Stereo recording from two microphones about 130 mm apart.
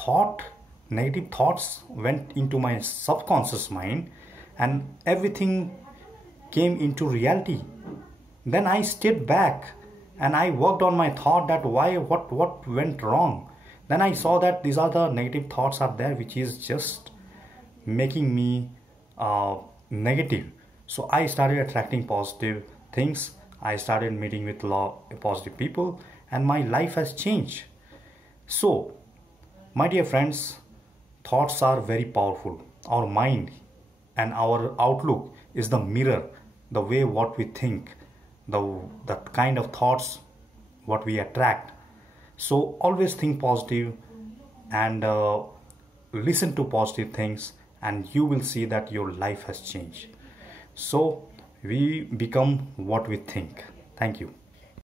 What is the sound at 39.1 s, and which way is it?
Speech, 20° right (ahead or behind).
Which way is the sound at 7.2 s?
15° right (ahead or behind).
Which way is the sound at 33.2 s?
20° right (ahead or behind).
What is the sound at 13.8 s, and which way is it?
Speech, 15° right (ahead or behind).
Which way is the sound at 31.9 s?
20° right (ahead or behind).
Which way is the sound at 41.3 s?
15° right (ahead or behind).